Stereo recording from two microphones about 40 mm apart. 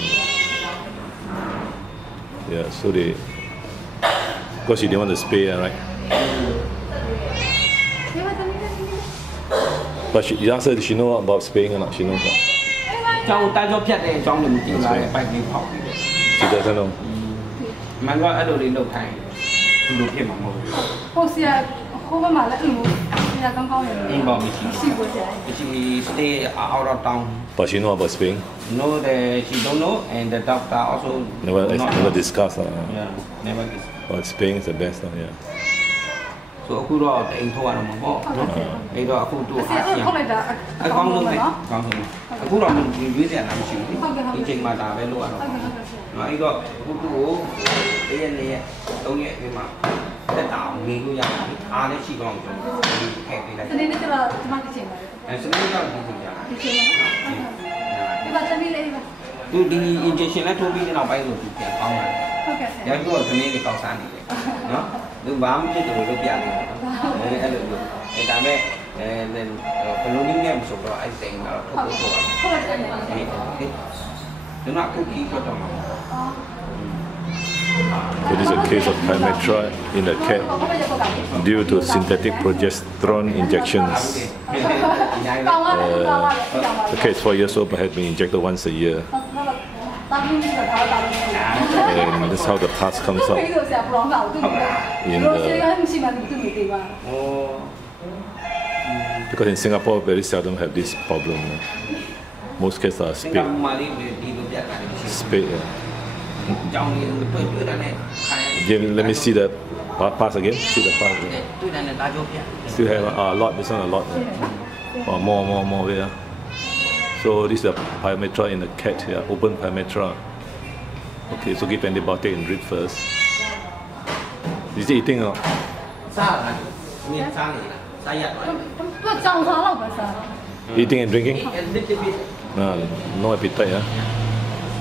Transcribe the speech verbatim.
Yeah, so they, because you didn't want to spay, right? But she, you asked her, does she know about spaying or not? She knows not. She doesn't know. But she know about spaying? No, the, she don't know, and the doctor also never, not never discuss. Uh, yeah, never discuss. But spaying is the best, uh, yeah. So aku dah tak ingin tuan nama, eh dah aku tu asyik. Aku kamu ni, kamu ni. Aku dah mungkin dia nak mesti. Icing mata belu ano. Nah, itu aku tu, dia ni, tahu ni memang. Dia tahu ni aku yang ada sih kalau tu. Seni ni cuma cuma icing. Seni ni cuma icing. Icing. Ini baca ni leh. Tu di injection lah tu bila nak bayar tu dia kau mana. Yang tu seni ni kau sana ni. No? Đừng bám chứ tụi nó bịa này, đấy được được. Cái ta bé nên phần lớn những em số đó anh sẽ là không có tuổi. Đúng là không khí cho trong. So this is a case of Pymetra in a cat due to synthetic progesterone injections. Uh, the cat is four years old but had been injected once a year. And this is how the pus comes out in the, because in Singapore very seldom have this problem. Most cats are spayed. Spayed. Again, let me see the pus again. See the pus again. Still have a lot. This one a lot. Oh, more, more, more. Yeah. So this is a Pymetra in the cat here, open Pymetra. Okay, so give antibiotic and drip first. Is he eating or not? Eating and drinking? No, no appetite, huh?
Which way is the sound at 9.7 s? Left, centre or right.
Centre.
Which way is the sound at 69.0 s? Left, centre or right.
Centre.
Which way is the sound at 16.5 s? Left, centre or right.
Centre.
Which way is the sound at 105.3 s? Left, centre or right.
Centre.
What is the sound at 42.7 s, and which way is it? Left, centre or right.
Speech, centre.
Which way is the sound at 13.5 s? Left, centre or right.
Right.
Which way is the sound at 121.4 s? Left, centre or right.
Centre.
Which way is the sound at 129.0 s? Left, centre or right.
Left.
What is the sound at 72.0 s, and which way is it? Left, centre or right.
Speech, centre.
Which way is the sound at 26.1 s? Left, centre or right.
Right.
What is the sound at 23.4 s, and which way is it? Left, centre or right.
Speech, centre.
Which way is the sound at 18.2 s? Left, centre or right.
Right.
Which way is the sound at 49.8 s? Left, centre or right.
Centre.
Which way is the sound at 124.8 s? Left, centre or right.
Centre.